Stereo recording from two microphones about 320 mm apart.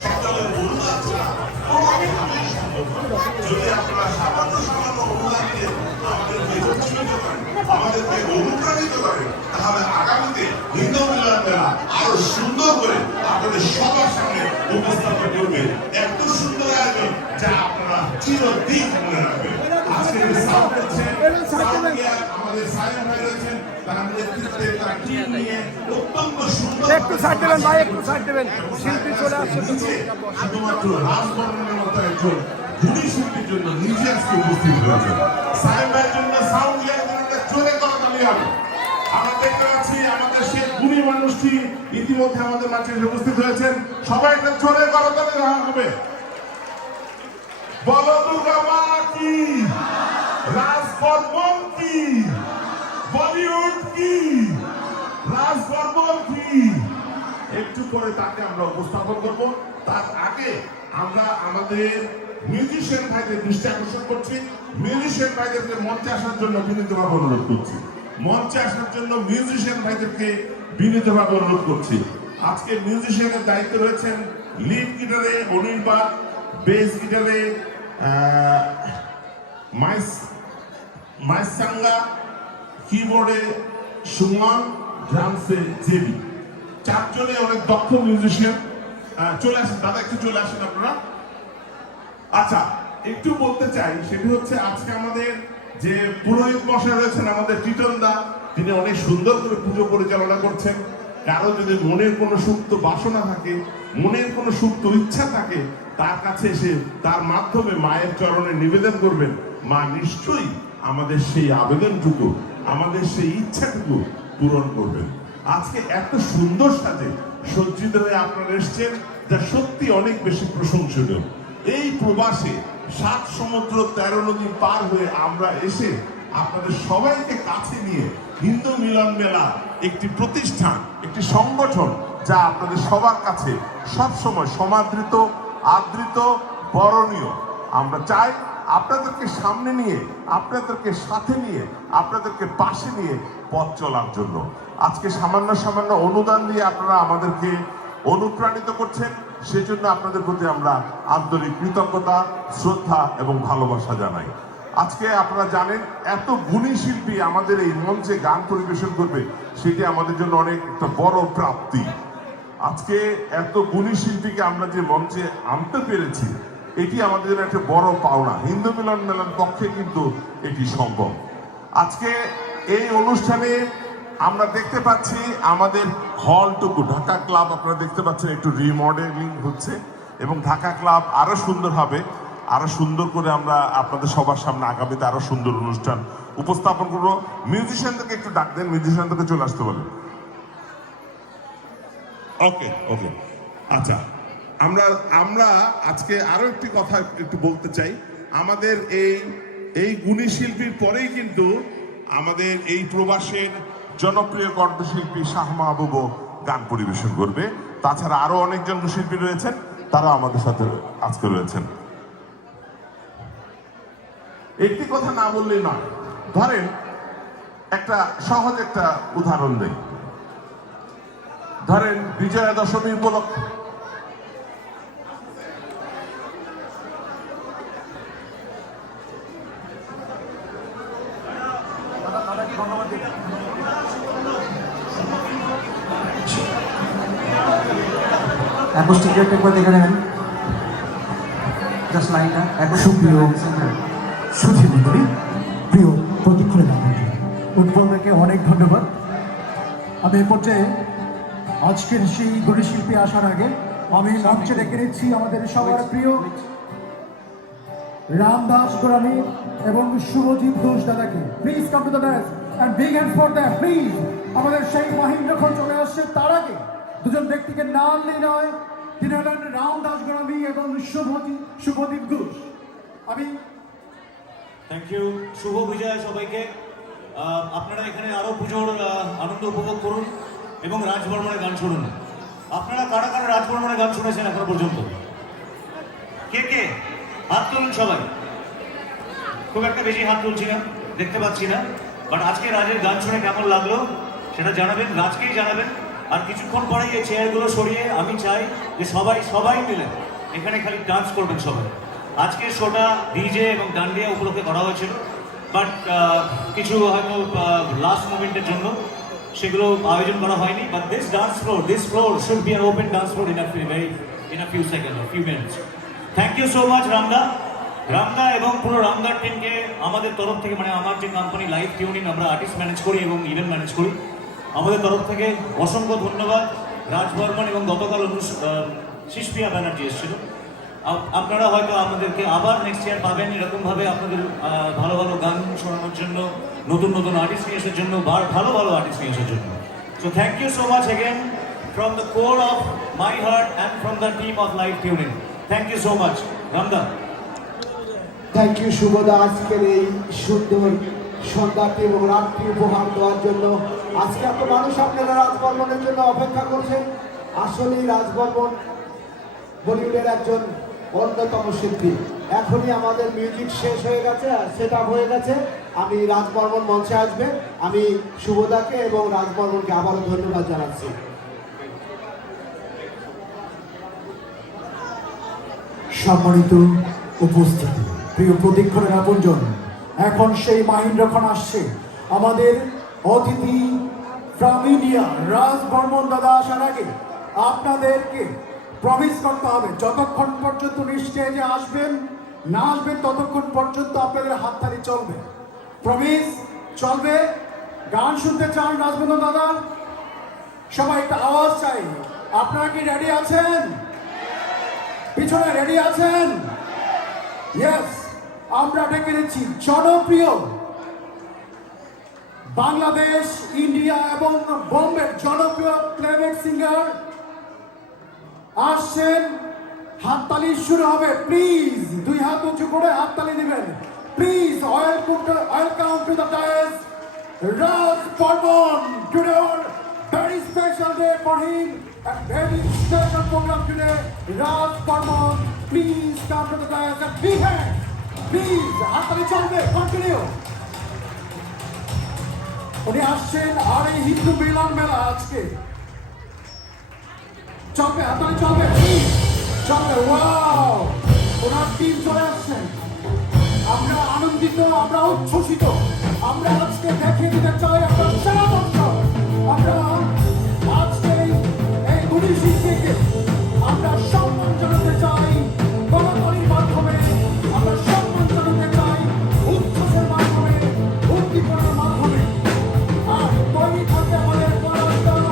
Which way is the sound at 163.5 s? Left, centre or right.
Centre.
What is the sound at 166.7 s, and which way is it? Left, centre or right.
A man's voice, centre.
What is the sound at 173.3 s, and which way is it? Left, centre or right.
A man's voice, centre.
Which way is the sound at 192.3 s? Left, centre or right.
Right.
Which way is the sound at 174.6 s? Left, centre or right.
Centre.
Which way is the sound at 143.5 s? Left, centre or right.
Centre.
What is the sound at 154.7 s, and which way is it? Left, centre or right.
A man's voice, centre.